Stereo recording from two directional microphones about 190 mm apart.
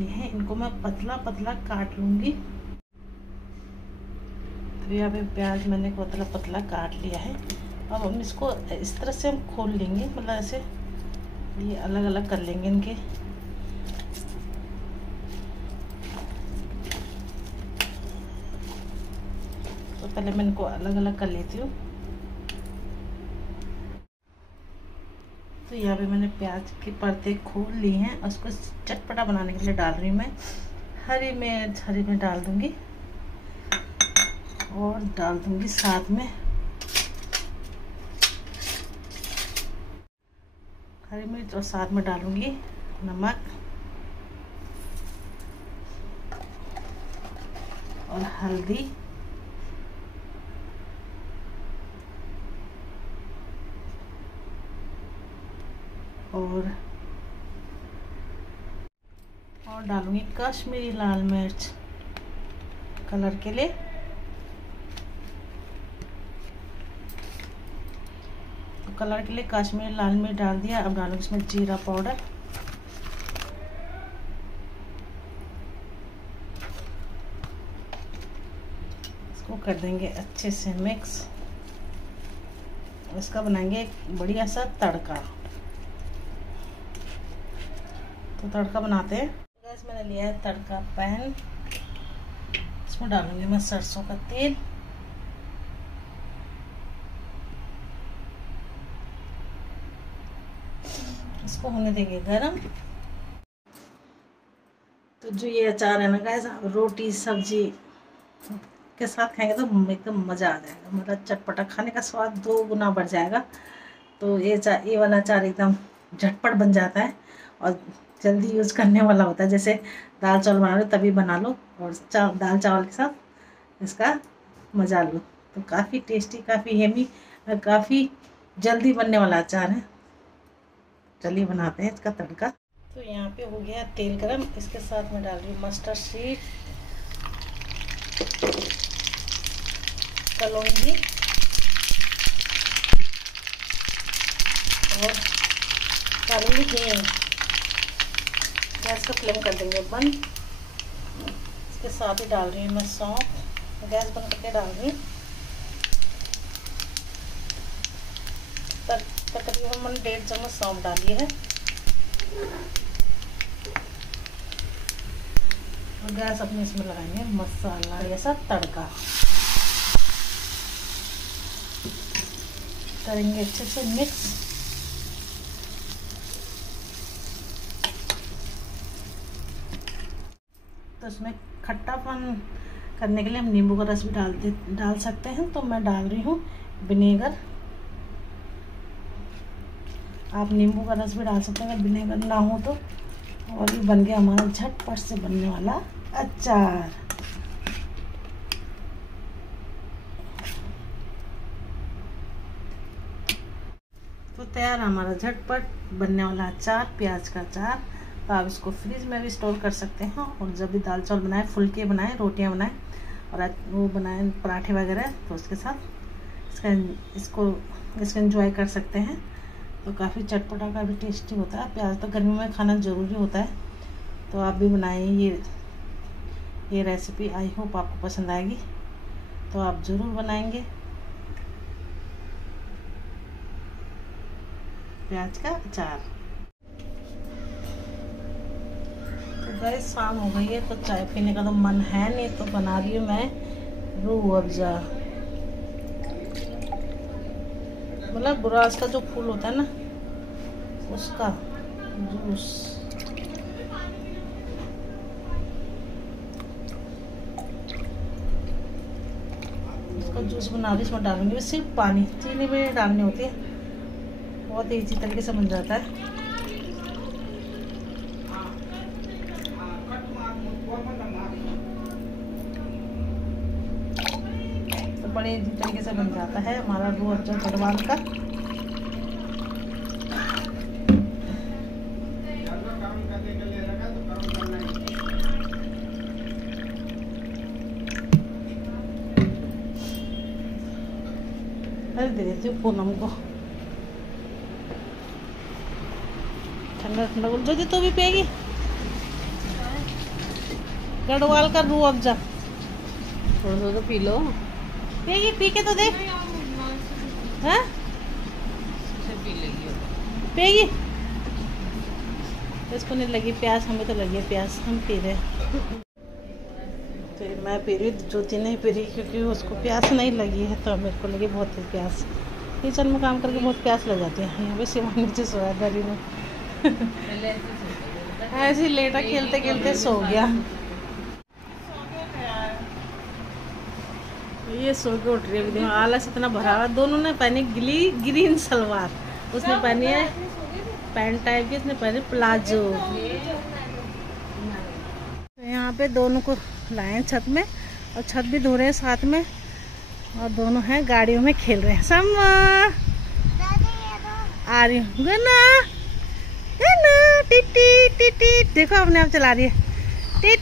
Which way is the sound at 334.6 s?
Centre (ahead or behind).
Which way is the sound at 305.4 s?
5° left (ahead or behind).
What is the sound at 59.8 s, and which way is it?
A woman's voice, 5° right (ahead or behind).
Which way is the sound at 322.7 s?
5° right (ahead or behind).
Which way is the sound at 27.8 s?
15° left (ahead or behind).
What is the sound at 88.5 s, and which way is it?
A woman's voice, 5° left (ahead or behind).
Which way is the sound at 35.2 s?
15° left (ahead or behind).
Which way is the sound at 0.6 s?
Centre (ahead or behind).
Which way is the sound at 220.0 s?
Centre (ahead or behind).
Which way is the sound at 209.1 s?
15° right (ahead or behind).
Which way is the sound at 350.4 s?
15° right (ahead or behind).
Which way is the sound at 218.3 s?
Centre (ahead or behind).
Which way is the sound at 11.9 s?
Centre (ahead or behind).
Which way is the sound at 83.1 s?
Centre (ahead or behind).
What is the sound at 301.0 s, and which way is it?
A woman's voice, 5° left (ahead or behind).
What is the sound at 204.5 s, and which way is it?
A woman's voice, 15° right (ahead or behind).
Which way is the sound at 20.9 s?
Centre (ahead or behind).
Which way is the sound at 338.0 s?
Centre (ahead or behind).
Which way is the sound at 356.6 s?
15° right (ahead or behind).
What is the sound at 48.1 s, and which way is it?
Speech, 5° left (ahead or behind).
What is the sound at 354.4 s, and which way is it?
Speech, 15° right (ahead or behind).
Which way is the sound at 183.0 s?
5° left (ahead or behind).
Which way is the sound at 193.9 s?
5° left (ahead or behind).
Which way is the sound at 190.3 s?
10° left (ahead or behind).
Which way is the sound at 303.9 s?
15° left (ahead or behind).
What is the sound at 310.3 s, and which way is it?
Speech, centre (ahead or behind).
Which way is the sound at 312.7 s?
5° left (ahead or behind).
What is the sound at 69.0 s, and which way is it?
A woman's voice, 10° left (ahead or behind).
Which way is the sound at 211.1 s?
10° right (ahead or behind).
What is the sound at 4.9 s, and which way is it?
A woman's voice, 5° right (ahead or behind).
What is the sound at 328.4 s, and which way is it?
A woman's voice, centre (ahead or behind).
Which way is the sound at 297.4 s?
Centre (ahead or behind).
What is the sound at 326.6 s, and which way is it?
A woman's voice, centre (ahead or behind).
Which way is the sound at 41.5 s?
10° left (ahead or behind).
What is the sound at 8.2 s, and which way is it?
A woman's voice, centre (ahead or behind).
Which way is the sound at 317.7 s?
5° right (ahead or behind).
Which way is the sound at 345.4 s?
15° right (ahead or behind).